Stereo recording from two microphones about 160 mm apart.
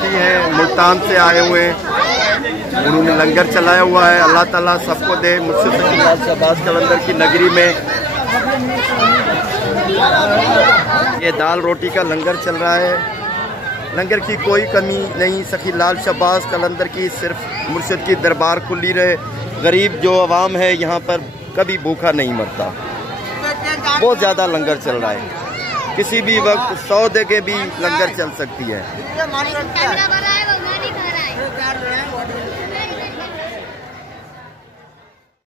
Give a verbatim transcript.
हैं, मुल्तान से आए हुए हैं, उन्होंने लंगर चलाया हुआ है। अल्लाह ताला सबको दे। मुझसे शहबाज कलंदर की नगरी में ये दाल रोटी का लंगर चल रहा है। लंगर की कोई कमी नहीं। सखी लाल शहबाज कलंदर की सिर्फ मुर्शिद की दरबार खुली रहे। गरीब जो अवाम है यहाँ पर कभी भूखा नहीं मरता। बहुत ज़्यादा लंगर चल रहा है। किसी भी वक्त सौ जगह भी लंगर चल सकती है।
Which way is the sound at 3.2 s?
15° left (ahead or behind).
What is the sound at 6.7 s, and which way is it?
A man's voice, 10° left (ahead or behind).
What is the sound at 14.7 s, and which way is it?
Speech, 20° left (ahead or behind).